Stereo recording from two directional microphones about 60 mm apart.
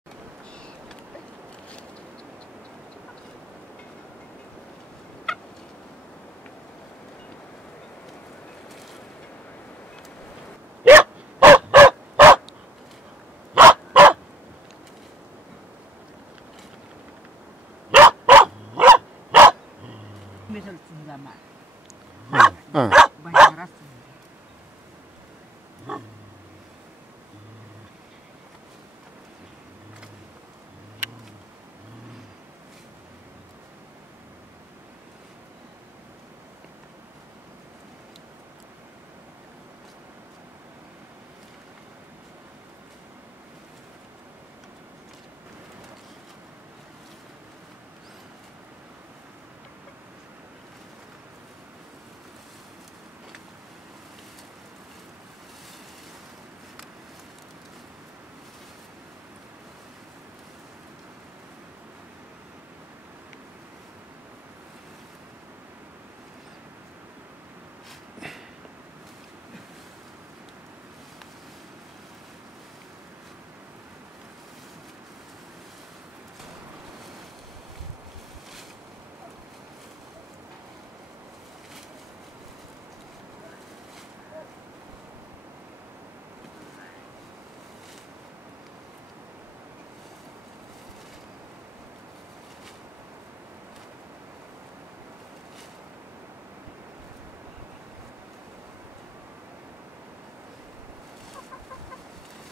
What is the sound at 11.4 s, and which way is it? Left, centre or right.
Fowl, right.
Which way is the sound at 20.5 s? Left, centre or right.
Centre.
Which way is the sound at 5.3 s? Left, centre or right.
Centre.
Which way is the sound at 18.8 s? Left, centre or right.
Right.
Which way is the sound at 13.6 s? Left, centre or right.
Right.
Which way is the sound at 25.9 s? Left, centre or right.
Centre.